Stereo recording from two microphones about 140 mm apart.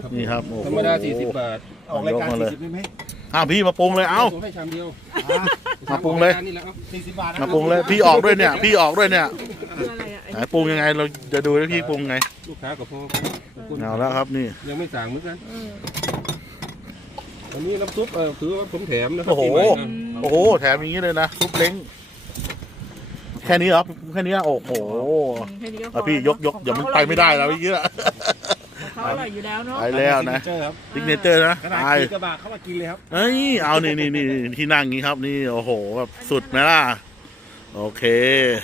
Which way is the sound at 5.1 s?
35° right (ahead or behind).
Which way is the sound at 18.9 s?
25° right (ahead or behind).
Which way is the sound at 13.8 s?
10° left (ahead or behind).